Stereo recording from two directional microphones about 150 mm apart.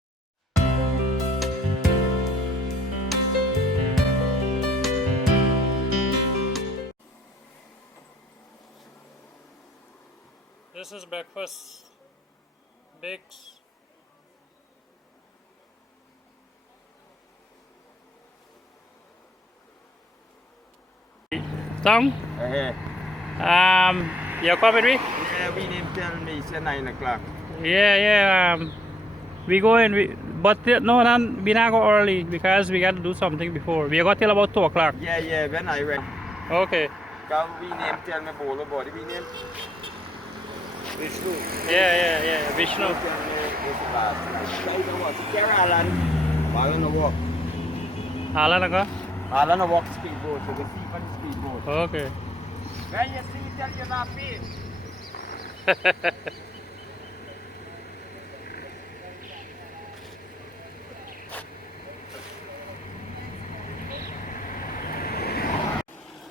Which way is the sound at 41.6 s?
5° left (ahead or behind).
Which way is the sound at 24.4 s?
Centre (ahead or behind).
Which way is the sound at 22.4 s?
5° left (ahead or behind).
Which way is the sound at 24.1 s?
10° right (ahead or behind).